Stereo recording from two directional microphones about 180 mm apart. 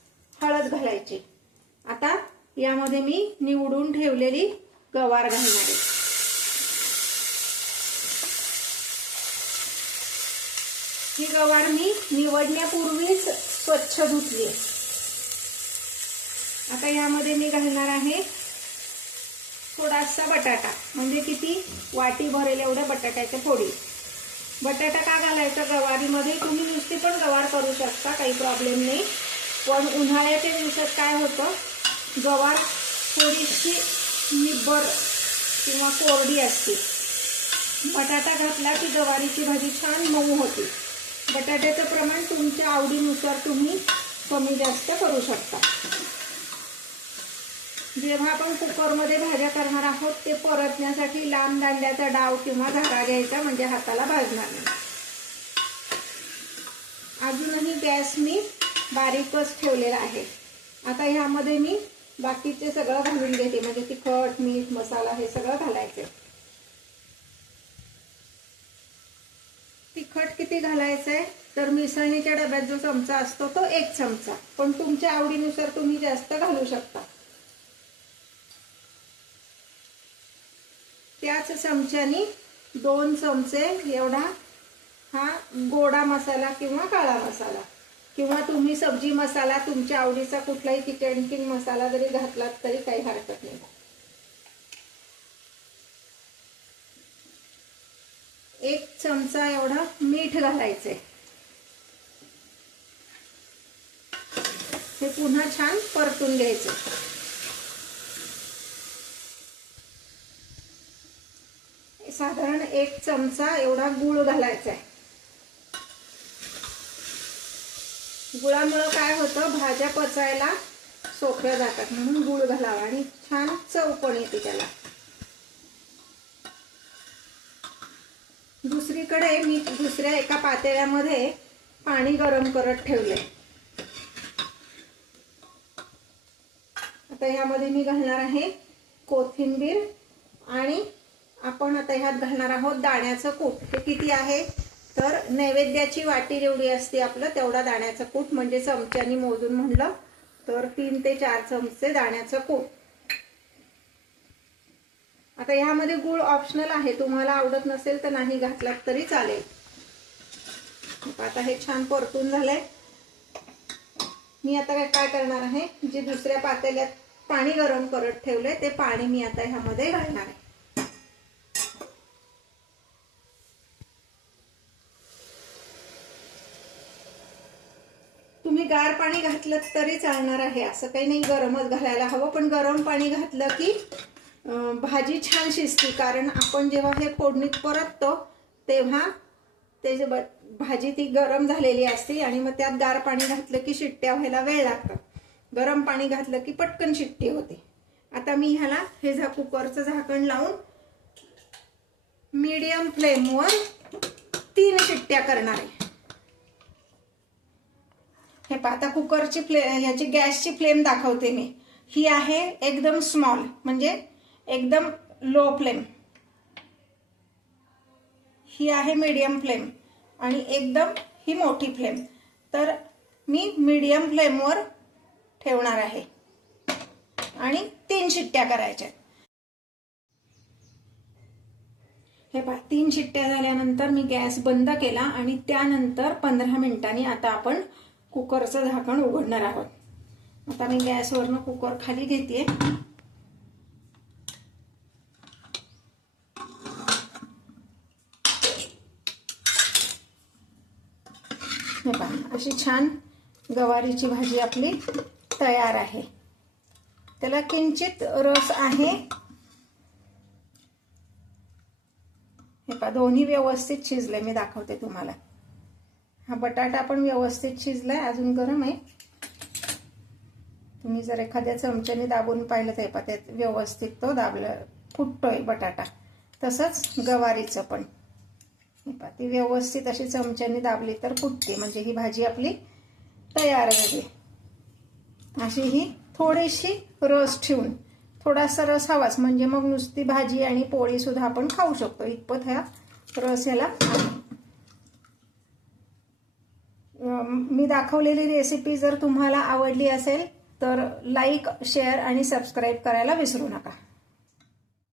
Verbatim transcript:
हळद घालायची। आता यामध्ये मी निवडून ठेवलेली गवार घालणार आहे। ही गवार मी निवडण्यापूर्वीच स्वच्छ धुतली आहे। आता यामध्ये मी घालणार आहे थोडासा बटाटा, म्हणजे किती वाटी भरेल एवढ्या बटाट्याच्या फोडी। बटाटा का घालायचा गवारीमध्ये? तुम्ही नुसती पण गवार करू शकता, काही प्रॉब्लेम नाही, पण उन्हाळ्याच्या दिवसात काय होतं, गवार थोडीशी निब्बर किंवा कोरडी असते। बटाटा घातला की गवारीची भाजी छान मऊ होते। बटाट्याचं प्रमाण तुमच्या आवडीनुसार तुम्ही कमी जास्त करू शकता। जेव्हा आपण कुकरमध्ये भाज्या करणार आहोत ते परतण्यासाठी लांब दांड्याचा डाव किंवा झारा घ्यायचा, म्हणजे हाताला भाजणार नाही। अजूनही गॅस मी बारीकच ठेवलेला आहे। आता ह्यामध्ये मी बाकीचे सगळं घालून घेते, म्हणजे तिखट, मीठ, मसाला हे सगळं घालायचं। तिखट किती घालायचंय तर मिसळणीच्या डब्यात जो चमचा असतो तो एक चमचा, पण तुमच्या आवडीनुसार तुम्ही जास्त घालू शकता। त्याच चमच्यानी दोन चमचे एवढा हा गोडा मसाला किंवा काळा मसाला, किंवा तुम्ही सब्जी मसाला तुमच्या आवडीचा कुठलाही किचन किंग मसाला जरी घातलात तरी काही हरकत नाही। एक चमचा एवढा मीठ घालायचे। हे पुन्हा छान परतून घ्यायचे। साधारण एक चमचा एवढा गूळ घालायचा आहे। गुळामुळे काय होतं, भाज्या पचायला सोप्या जातात, म्हणून गूळ घालावा आणि छान चव पण येते त्याला। दुसरीकडे मी दुसऱ्या एका पातेल्यामध्ये पाणी गरम करत ठेवले। आता यामध्ये मी घालणार आहे कोथिंबीर आणि आपण आता ह्यात घालणार आहोत दाण्याचं कूट। हे किती आहे तर नैवेद्याची वाटी जेवढी असते आपलं तेवढा दाण्याचं कूट, म्हणजे चमच्यानी मोजून म्हणलं तर तीन ते चार चमचे दाण्याचं कूट। आता ह्यामध्ये गूळ ऑप्शनल आहे, तुम्हाला आवडत नसेल तर नाही घातलात तरी चालेल. आता हे छान परतून झालंय. मी आता काय करणार आहे, जे दुसऱ्या पातेल्यात पाणी गरम करत ठेवले ते पाणी मी आता ह्यामध्ये घालणार आहे. तुम्ही गार पाणी घातलं तरी चालणार आहे, असं काही नाही गरमच घालायला हवं. पण गरम पाणी घातलं की भाजी छान शिजते, कारण आपण जेव्हा हे फोडणीत परततो तेव्हा ते भाजी ती गरम झालेली असते आणि मग त्यात गार पाणी घातलं की शिट्ट्या व्हायला वेळ लागतात. गरम पाणी घातलं की पटकन शिट्टी होते. आता मी ह्याला हे झा कुकरचं झाकण लावून मीडियम फ्लेमवर तीन शिट्ट्या करणार आहे. हे पाहता कुकरची फ्ले ह्याची गॅसची फ्लेम दाखवते मी. ही आहे एकदम स्मॉल, म्हणजे एकदम लो फ्लेम. ही आहे मीडियम फ्लेम आणि एकदम ही मोठी फ्लेम. तर मी मीडियम फ्लेमवर ठेवणार आहे आणि तीन शिट्ट्या करायच्या. हे पहा तीन शिट्ट्या झाल्यानंतर मी गॅस बंद केला आणि त्यानंतर पंधरा मिनिटांनी आता आपण कुकरचं झाकण उघडणार आहोत. आता मी गॅसवरनं कुकर खाली घेते. हे पहा अशी छान गवारीची भाजी आपली तयार आहे. त्याला किंचित रस आहे. हे पहा दोन्ही व्यवस्थित शिजले, मी दाखवते तुम्हाला. हा बटाटा पण व्यवस्थित शिजलाय, अजून गरम आहे. तुम्ही जर एखाद्या चमच्याने दाबून पाहिलं तर पहा त्यात व्यवस्थित तो दाबला फुटतोय बटाटा. तसंच गवारीचं पण हे पहा ती व्यवस्थित अशी चमच्याने दाबली तर फुटते, म्हणजे ही भाजी आपली तयार झाली. अशी ही थोडीशी रस ठेवून, थोडासा रस हवाच, म्हणजे मग नुसती भाजी आणि पोळी सुद्धा आपण खाऊ शकतो, इतपत ह्या रस याला. मी दाखवलेली रेसिपी जर तुम्हाला आवडली असेल तर लाईक, शेअर आणि सबस्क्राईब करायला विसरू नका.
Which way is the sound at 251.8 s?
20° right (ahead or behind).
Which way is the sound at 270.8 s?
20° right (ahead or behind).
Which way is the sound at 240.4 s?
30° right (ahead or behind).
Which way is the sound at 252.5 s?
20° right (ahead or behind).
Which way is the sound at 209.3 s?
30° right (ahead or behind).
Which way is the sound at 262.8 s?
10° right (ahead or behind).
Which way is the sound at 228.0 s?
35° right (ahead or behind).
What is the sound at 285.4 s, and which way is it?
A woman's voice, 20° right (ahead or behind).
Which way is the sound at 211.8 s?
30° right (ahead or behind).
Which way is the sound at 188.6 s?
40° right (ahead or behind).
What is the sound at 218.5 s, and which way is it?
A woman's voice, 30° right (ahead or behind).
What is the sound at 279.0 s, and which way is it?
A woman's voice, 20° right (ahead or behind).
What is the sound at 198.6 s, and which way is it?
A woman's voice, 65° right (ahead or behind).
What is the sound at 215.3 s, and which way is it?
Speech, 30° right (ahead or behind).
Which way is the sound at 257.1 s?
20° right (ahead or behind).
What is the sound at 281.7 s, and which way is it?
A woman's voice, 20° right (ahead or behind).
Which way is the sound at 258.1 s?
20° right (ahead or behind).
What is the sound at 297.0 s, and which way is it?
A woman's voice, 10° right (ahead or behind).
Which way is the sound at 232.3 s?
30° right (ahead or behind).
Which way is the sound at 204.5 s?
45° right (ahead or behind).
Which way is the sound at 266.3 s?
15° right (ahead or behind).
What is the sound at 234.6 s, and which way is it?
A woman's voice, 30° right (ahead or behind).